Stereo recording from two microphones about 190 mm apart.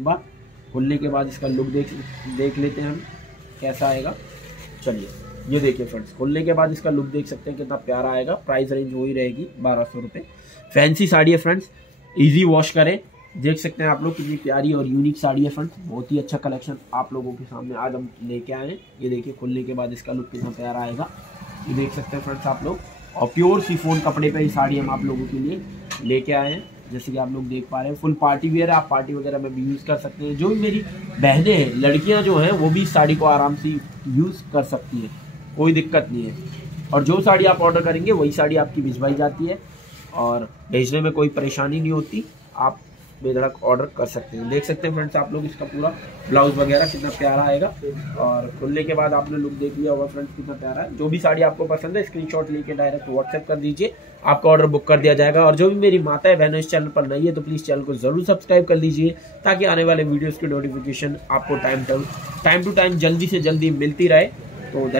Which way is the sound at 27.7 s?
20° left (ahead or behind).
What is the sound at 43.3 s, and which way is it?
Speech, 40° left (ahead or behind).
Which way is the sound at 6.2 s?
45° left (ahead or behind).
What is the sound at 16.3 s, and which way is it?
Speech, 15° left (ahead or behind).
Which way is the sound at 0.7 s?
45° left (ahead or behind).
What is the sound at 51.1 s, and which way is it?
Speech, 55° left (ahead or behind).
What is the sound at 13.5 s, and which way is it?
Speech, 50° left (ahead or behind).